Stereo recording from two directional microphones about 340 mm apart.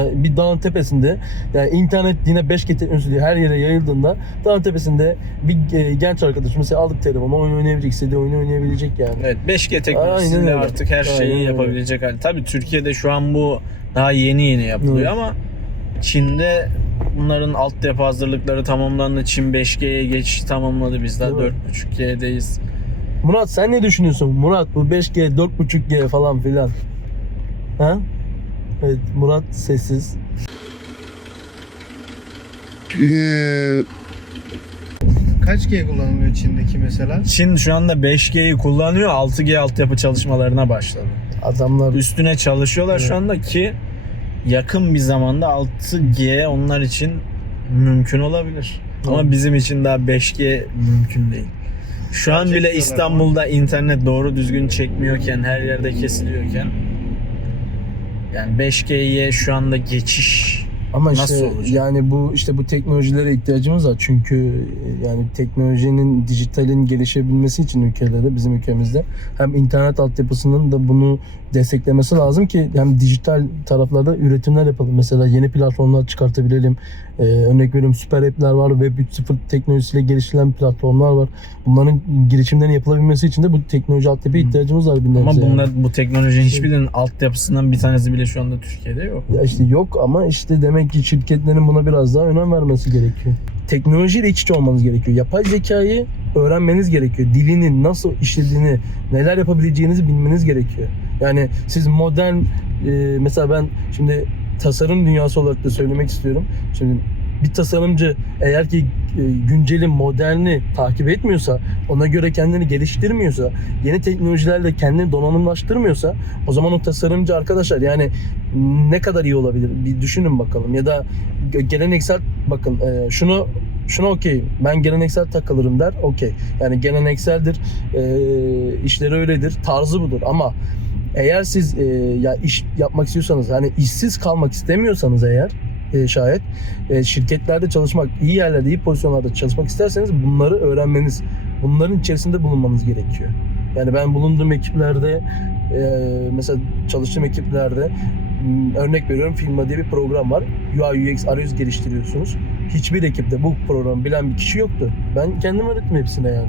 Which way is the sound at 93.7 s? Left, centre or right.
Centre.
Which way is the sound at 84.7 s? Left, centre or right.
Right.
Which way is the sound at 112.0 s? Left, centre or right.
Centre.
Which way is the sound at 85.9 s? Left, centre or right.
Centre.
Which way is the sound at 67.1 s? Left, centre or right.
Centre.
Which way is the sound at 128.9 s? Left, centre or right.
Centre.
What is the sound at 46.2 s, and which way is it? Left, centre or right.
Speech, centre.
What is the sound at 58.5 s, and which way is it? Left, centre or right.
Speech, centre.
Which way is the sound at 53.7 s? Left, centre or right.
Centre.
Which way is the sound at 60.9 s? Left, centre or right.
Centre.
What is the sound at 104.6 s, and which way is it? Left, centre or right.
A man's voice, centre.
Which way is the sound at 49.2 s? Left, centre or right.
Centre.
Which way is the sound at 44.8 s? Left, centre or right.
Centre.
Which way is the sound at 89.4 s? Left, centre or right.
Centre.